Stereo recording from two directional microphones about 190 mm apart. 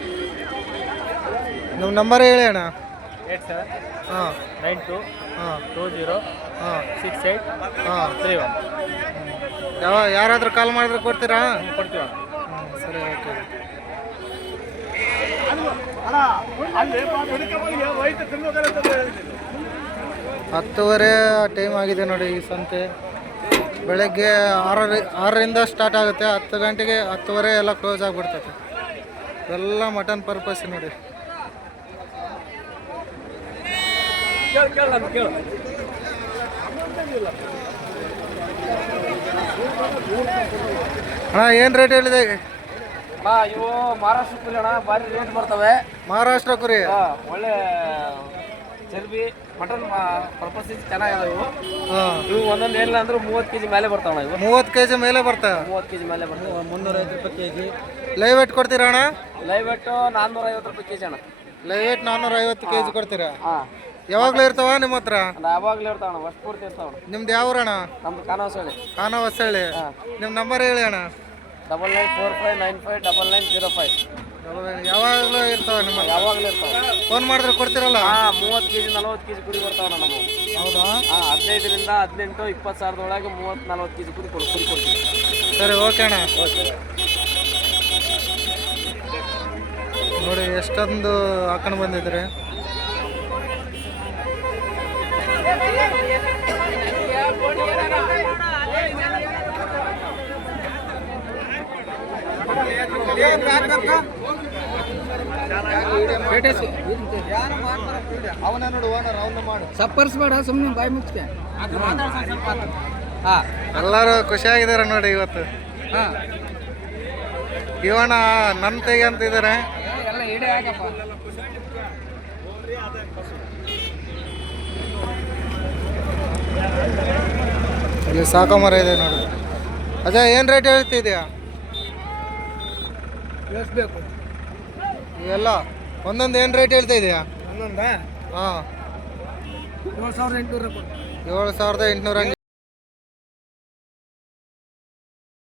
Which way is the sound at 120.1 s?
30° left (ahead or behind).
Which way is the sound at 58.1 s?
20° left (ahead or behind).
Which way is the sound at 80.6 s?
20° left (ahead or behind).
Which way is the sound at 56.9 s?
45° right (ahead or behind).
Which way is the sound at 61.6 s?
25° left (ahead or behind).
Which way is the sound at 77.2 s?
15° left (ahead or behind).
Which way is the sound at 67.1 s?
20° left (ahead or behind).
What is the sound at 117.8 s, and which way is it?
Speech, centre (ahead or behind).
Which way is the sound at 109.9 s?
50° right (ahead or behind).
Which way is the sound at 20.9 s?
20° left (ahead or behind).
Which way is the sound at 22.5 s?
30° left (ahead or behind).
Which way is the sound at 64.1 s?
20° left (ahead or behind).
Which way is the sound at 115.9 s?
35° right (ahead or behind).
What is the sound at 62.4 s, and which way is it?
Speech, 35° left (ahead or behind).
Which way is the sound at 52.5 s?
10° left (ahead or behind).